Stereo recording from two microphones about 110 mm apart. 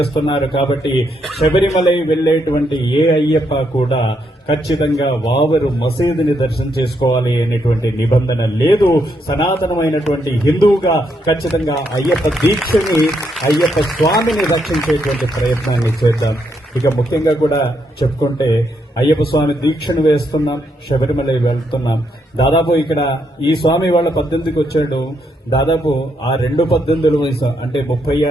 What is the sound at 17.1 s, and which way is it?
A man's voice, 35° left (ahead or behind).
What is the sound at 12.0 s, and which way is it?
A man's voice, centre (ahead or behind).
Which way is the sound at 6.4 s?
45° left (ahead or behind).